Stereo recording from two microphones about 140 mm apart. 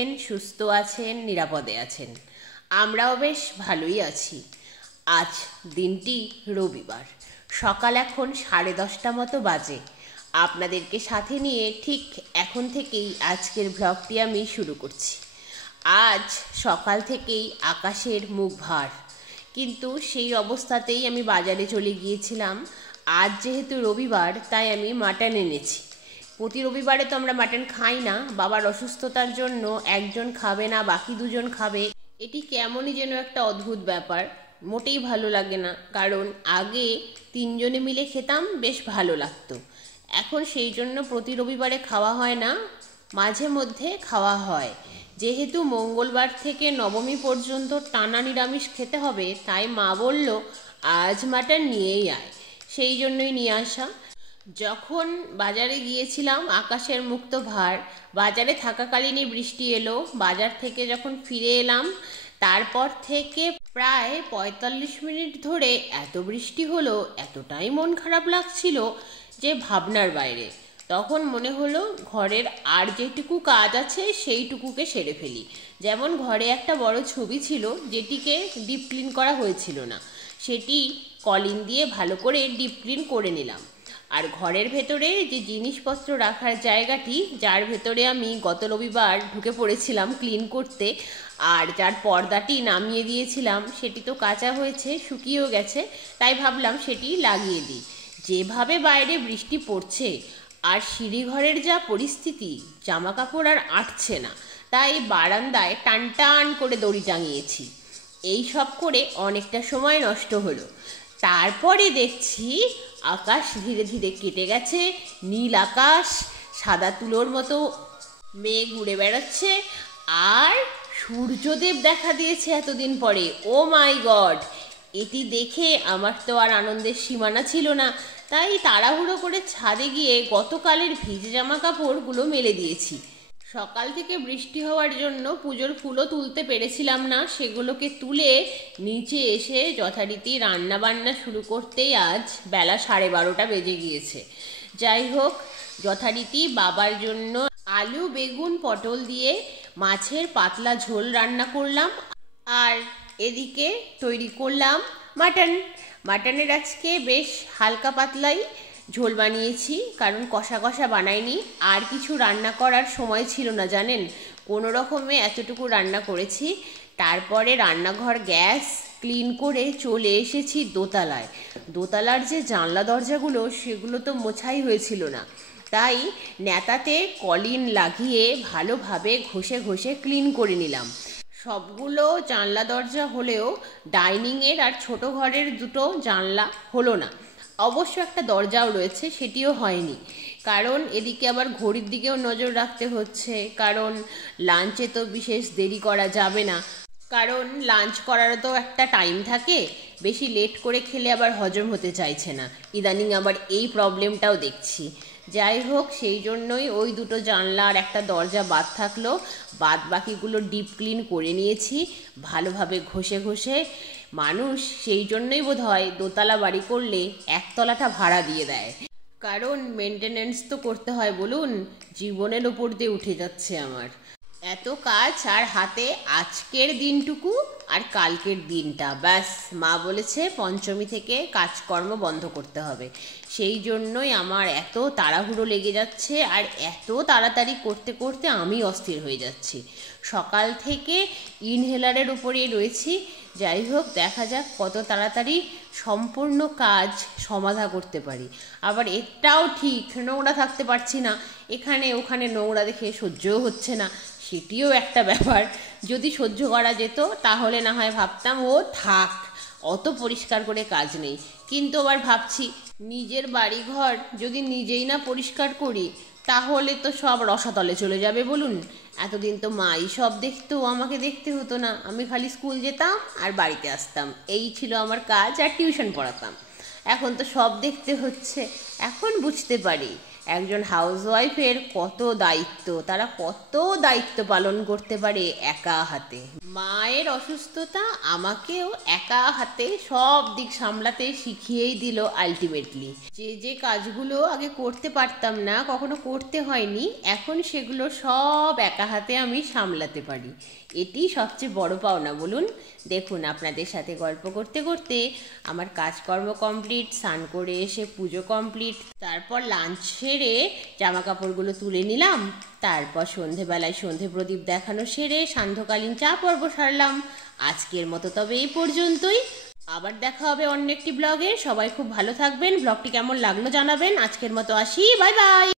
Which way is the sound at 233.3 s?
25° right (ahead or behind).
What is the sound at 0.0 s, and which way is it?
Speech, 25° right (ahead or behind).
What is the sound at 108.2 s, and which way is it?
A woman's voice, 30° right (ahead or behind).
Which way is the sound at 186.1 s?
30° right (ahead or behind).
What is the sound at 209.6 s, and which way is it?
A woman's voice, 30° right (ahead or behind).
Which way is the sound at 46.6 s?
25° right (ahead or behind).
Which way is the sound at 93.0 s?
30° right (ahead or behind).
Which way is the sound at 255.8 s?
30° right (ahead or behind).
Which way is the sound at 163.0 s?
25° right (ahead or behind).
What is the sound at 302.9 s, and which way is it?
A woman's voice, 30° right (ahead or behind).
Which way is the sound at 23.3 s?
25° right (ahead or behind).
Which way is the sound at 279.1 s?
15° right (ahead or behind).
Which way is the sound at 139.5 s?
35° right (ahead or behind).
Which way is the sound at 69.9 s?
30° right (ahead or behind).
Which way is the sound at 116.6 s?
25° right (ahead or behind).